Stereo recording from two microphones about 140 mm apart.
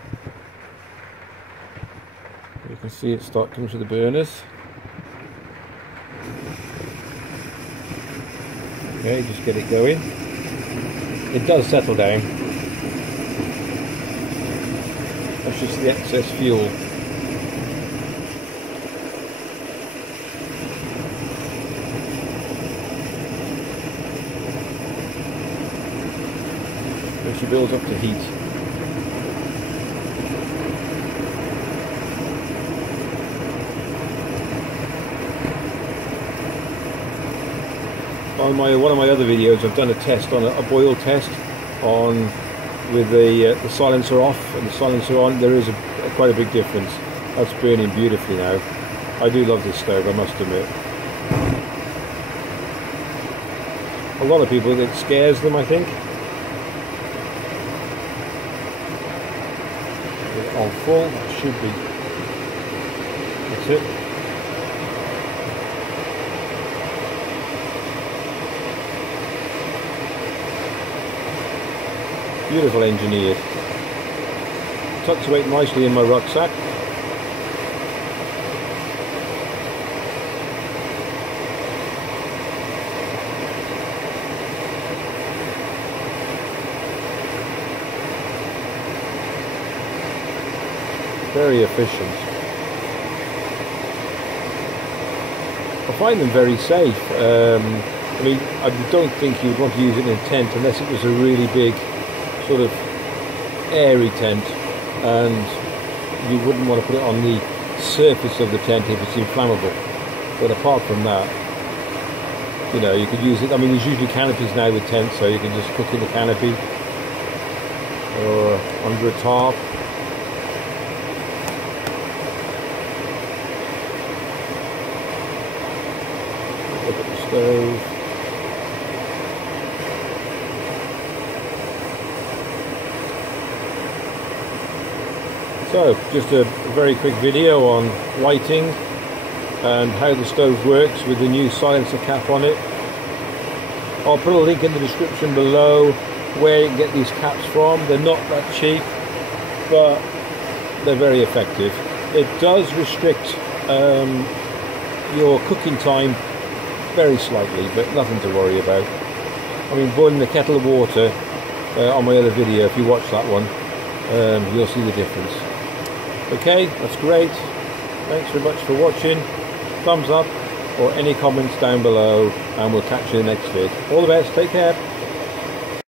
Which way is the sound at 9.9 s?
10° right (ahead or behind).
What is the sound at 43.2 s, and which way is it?
Speech, 60° right (ahead or behind).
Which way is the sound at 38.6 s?
60° right (ahead or behind).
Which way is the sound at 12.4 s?
10° right (ahead or behind).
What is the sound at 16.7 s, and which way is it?
Vehicle, 10° right (ahead or behind).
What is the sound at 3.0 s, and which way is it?
Speech, 55° right (ahead or behind).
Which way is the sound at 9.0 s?
65° right (ahead or behind).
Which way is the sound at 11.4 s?
60° right (ahead or behind).